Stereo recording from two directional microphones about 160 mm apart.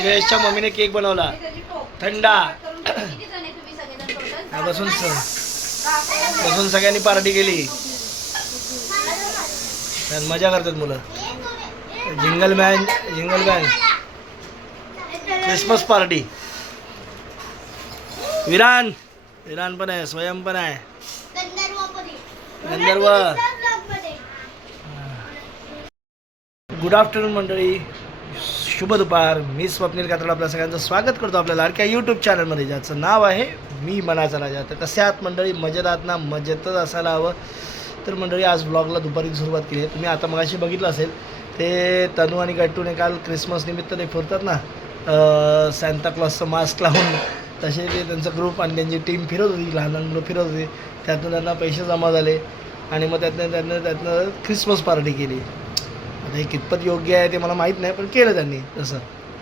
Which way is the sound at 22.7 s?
Centre (ahead or behind).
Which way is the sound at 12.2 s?
10° left (ahead or behind).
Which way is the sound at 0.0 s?
Centre (ahead or behind).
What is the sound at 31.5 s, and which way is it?
Speech, 10° left (ahead or behind).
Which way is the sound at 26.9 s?
15° left (ahead or behind).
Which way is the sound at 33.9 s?
20° left (ahead or behind).